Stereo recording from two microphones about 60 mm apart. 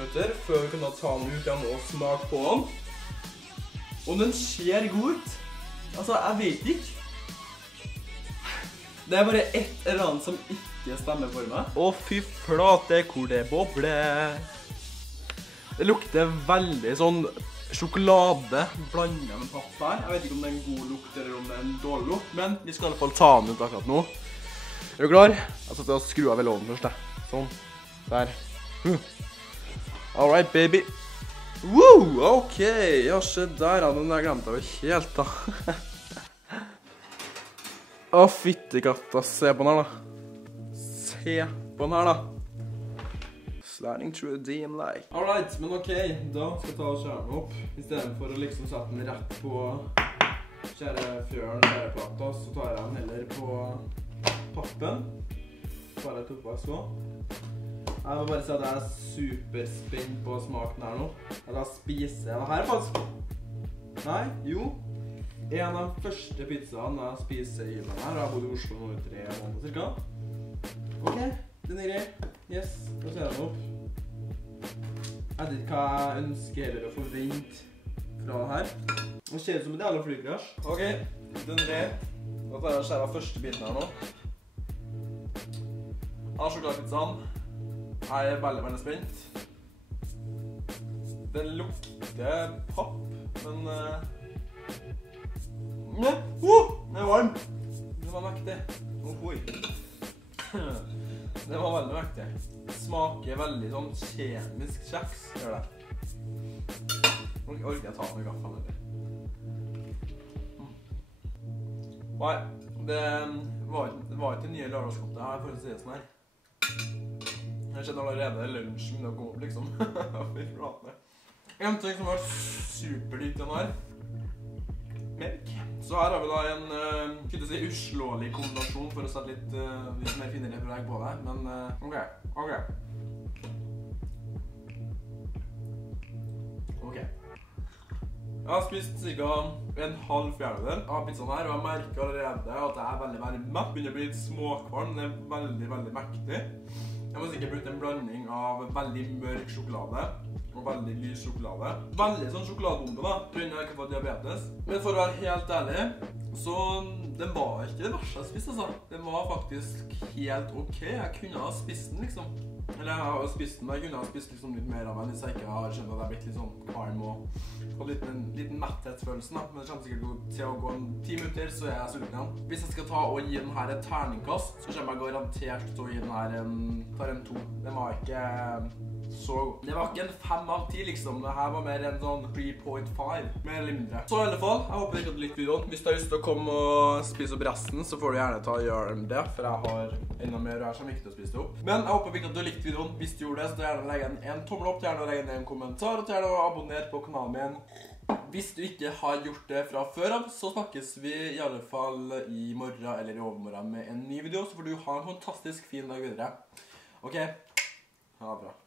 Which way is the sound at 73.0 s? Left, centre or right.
Right.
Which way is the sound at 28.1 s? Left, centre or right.
Centre.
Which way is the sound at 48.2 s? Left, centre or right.
Right.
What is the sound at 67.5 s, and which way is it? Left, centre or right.
A man's voice, right.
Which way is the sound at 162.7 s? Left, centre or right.
Centre.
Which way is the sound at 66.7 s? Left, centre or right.
Centre.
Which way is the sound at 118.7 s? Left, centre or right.
Centre.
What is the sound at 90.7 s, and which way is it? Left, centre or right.
Music, centre.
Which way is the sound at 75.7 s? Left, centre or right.
Centre.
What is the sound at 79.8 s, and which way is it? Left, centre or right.
Speech, right.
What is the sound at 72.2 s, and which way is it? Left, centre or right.
Music, right.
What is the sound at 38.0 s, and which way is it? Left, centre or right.
Speech, right.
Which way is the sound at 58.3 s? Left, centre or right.
Right.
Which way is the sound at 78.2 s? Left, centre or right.
Right.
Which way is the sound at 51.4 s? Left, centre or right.
Centre.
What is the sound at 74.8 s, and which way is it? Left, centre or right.
Music, right.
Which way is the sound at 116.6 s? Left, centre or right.
Centre.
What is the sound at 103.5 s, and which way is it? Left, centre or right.
Speech, centre.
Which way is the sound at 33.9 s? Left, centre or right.
Centre.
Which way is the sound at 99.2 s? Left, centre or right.
Centre.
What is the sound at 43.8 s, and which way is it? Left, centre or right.
Speech, centre.